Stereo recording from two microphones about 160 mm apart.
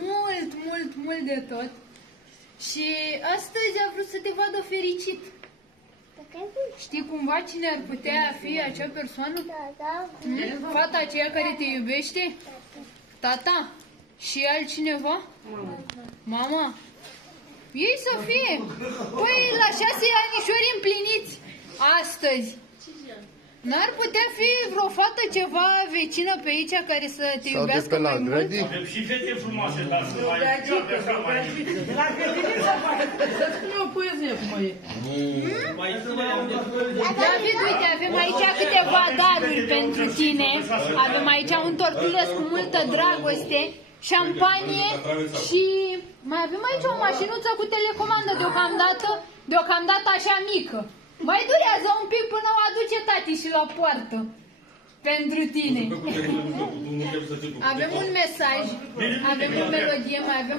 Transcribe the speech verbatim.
mult, mult, mult de tot și astăzi a vrut să te vadă fericit. Știi cumva cine ar putea fi acea persoană? Hmm? Fata aceea care te iubește? Tata? Și altcineva? Mama? Ei să fie! Păi la șase anișori împliniți astăzi, n-ar putea fi vreo fată ceva vecină pe aici care să te sau iubească mai mult? Avem și fete frumoase, dar să mai joacă așa mai... La grădiniță poate să spune o poezie cum e. David, uite, avem aici câteva daruri pentru tine. Avem aici un tortuleț cu multă dragoste, șampanie și mai avem aici o mașinuță cu telecomandă deocamdată, deocamdată așa mică. Mai durează un pic până o aduce tati și la poartă. Pentru tine. Avem un mesaj, avem o melodie, mai avem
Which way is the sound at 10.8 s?
85° left.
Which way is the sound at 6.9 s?
75° left (ahead or behind).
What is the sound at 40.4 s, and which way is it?
A woman's voice, 40° left (ahead or behind).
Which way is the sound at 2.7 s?
90° left.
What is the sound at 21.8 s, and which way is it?
A woman's voice, 70° left (ahead or behind).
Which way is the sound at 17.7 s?
70° left (ahead or behind).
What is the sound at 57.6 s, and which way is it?
A woman's voice, 90° left.